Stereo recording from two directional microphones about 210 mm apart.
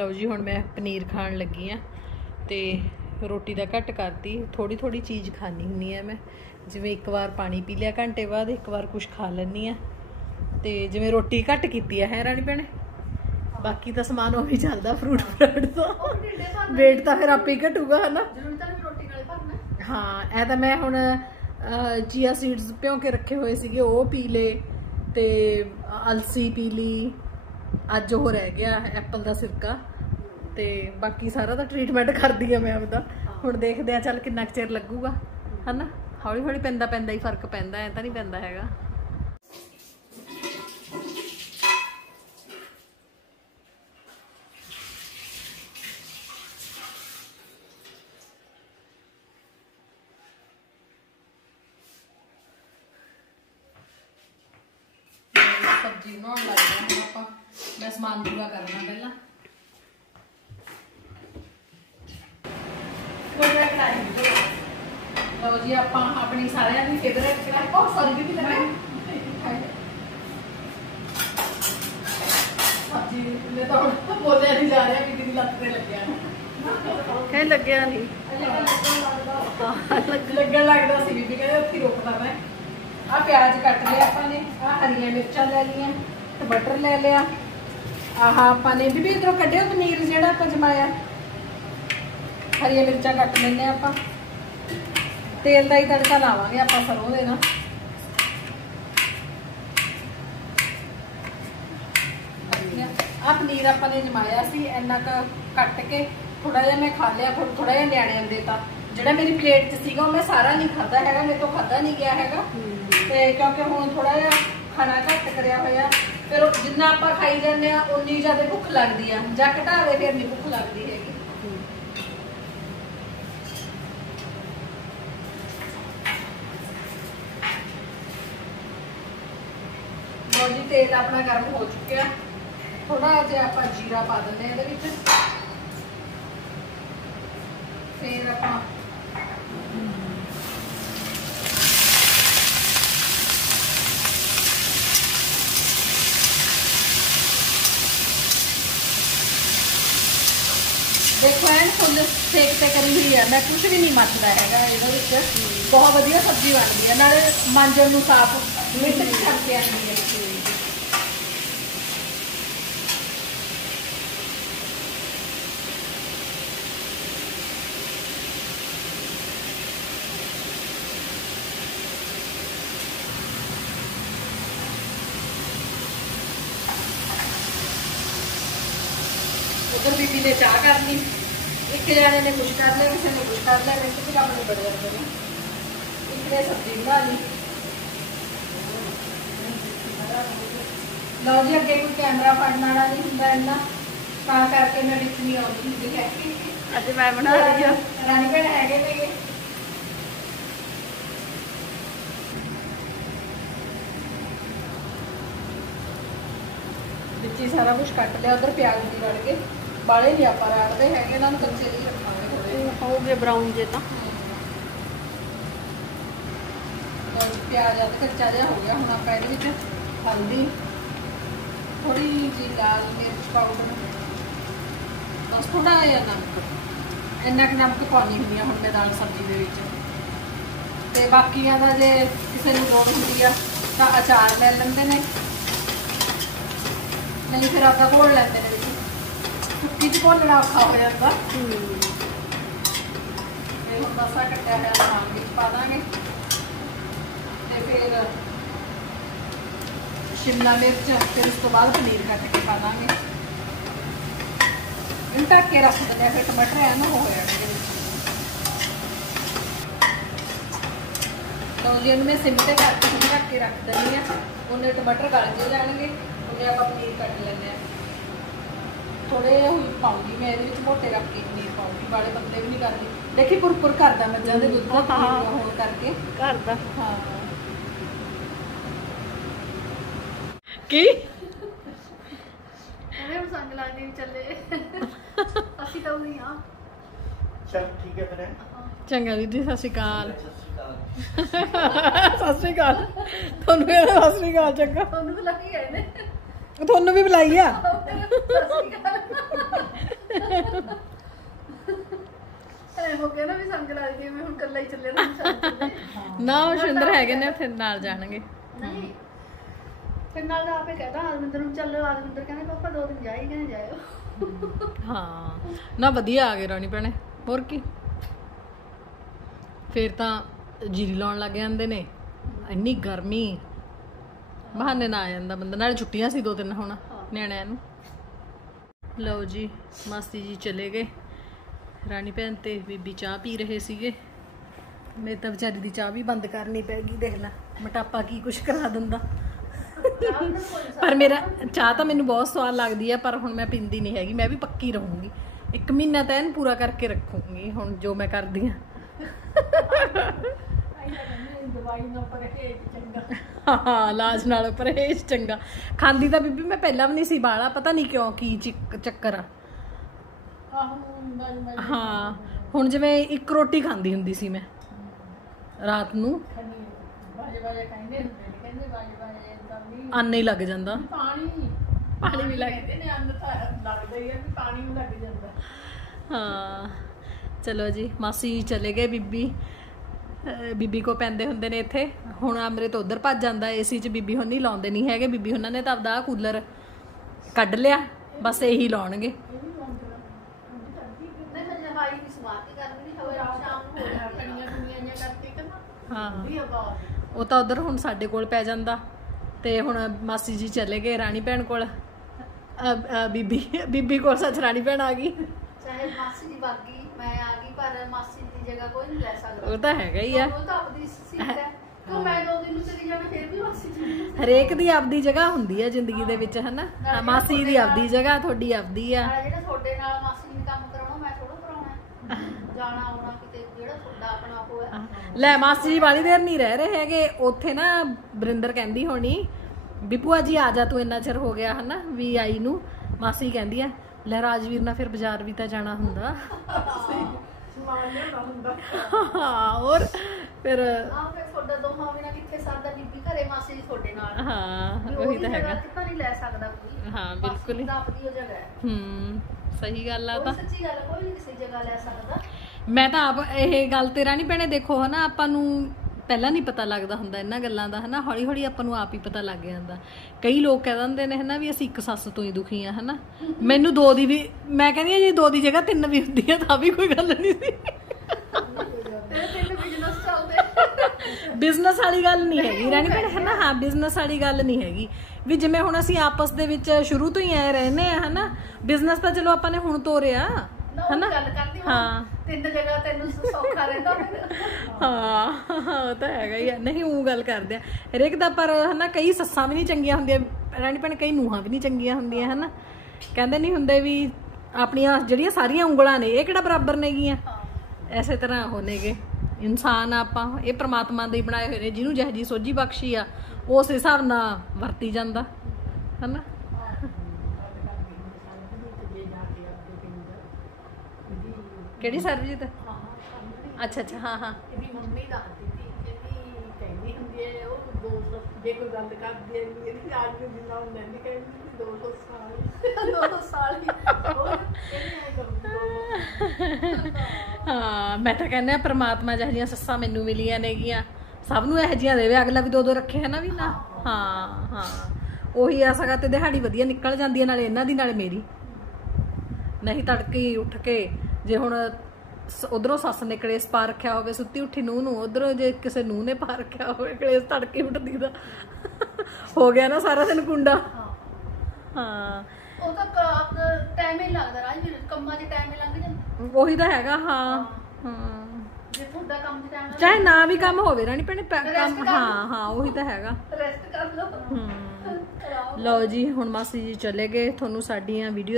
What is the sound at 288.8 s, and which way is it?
A woman's voice, 5° right (ahead or behind).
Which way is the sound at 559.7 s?
10° right (ahead or behind).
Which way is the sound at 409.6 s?
10° right (ahead or behind).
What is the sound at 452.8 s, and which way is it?
A woman's voice, centre (ahead or behind).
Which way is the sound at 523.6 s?
Centre (ahead or behind).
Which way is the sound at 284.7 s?
5° right (ahead or behind).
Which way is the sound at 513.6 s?
Centre (ahead or behind).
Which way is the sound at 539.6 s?
10° right (ahead or behind).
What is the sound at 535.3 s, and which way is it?
A woman's voice, 10° right (ahead or behind).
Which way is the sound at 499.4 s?
5° left (ahead or behind).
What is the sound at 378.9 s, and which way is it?
A woman's voice, centre (ahead or behind).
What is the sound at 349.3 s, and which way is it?
Snicker, 10° right (ahead or behind).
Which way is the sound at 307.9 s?
5° right (ahead or behind).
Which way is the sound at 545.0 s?
10° right (ahead or behind).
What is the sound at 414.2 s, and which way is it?
A woman's voice, 10° right (ahead or behind).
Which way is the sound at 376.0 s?
5° right (ahead or behind).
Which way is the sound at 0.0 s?
5° right (ahead or behind).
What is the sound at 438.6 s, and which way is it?
A woman's voice, 10° right (ahead or behind).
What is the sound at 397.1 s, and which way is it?
A woman's voice, centre (ahead or behind).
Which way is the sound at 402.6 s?
5° right (ahead or behind).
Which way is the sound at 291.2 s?
5° right (ahead or behind).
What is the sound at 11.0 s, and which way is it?
A woman's voice, 5° right (ahead or behind).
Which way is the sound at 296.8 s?
5° right (ahead or behind).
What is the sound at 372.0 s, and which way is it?
A woman's voice, centre (ahead or behind).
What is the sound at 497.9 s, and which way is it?
A woman's voice, 10° right (ahead or behind).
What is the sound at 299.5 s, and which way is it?
Speech, 10° right (ahead or behind).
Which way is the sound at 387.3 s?
Centre (ahead or behind).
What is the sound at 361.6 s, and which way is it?
A woman's voice, 5° right (ahead or behind).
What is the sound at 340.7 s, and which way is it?
A woman's voice, centre (ahead or behind).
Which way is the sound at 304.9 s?
5° right (ahead or behind).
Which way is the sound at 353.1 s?
5° right (ahead or behind).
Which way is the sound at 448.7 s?
5° left (ahead or behind).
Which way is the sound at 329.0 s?
Centre (ahead or behind).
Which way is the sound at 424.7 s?
5° right (ahead or behind).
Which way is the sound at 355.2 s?
5° right (ahead or behind).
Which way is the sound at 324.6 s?
5° right (ahead or behind).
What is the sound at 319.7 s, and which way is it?
A woman's voice, centre (ahead or behind).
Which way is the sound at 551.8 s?
10° right (ahead or behind).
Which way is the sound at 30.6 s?
15° right (ahead or behind).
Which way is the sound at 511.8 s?
Centre (ahead or behind).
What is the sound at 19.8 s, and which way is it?
A woman's voice, 15° right (ahead or behind).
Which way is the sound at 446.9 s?
Centre (ahead or behind).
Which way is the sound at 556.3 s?
10° right (ahead or behind).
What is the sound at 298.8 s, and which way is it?
Speech, 10° left (ahead or behind).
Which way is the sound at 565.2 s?
10° right (ahead or behind).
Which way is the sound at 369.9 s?
Centre (ahead or behind).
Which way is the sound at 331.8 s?
5° right (ahead or behind).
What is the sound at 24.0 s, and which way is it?
A woman's voice, 15° right (ahead or behind).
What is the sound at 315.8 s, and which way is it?
A woman's voice, centre (ahead or behind).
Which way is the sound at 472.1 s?
15° right (ahead or behind).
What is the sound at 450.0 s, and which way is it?
A woman's voice, centre (ahead or behind).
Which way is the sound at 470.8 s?
Centre (ahead or behind).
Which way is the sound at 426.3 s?
10° right (ahead or behind).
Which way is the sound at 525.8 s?
Centre (ahead or behind).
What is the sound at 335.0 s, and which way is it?
A woman's voice, 15° right (ahead or behind).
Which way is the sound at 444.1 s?
10° right (ahead or behind).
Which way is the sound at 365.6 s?
Centre (ahead or behind).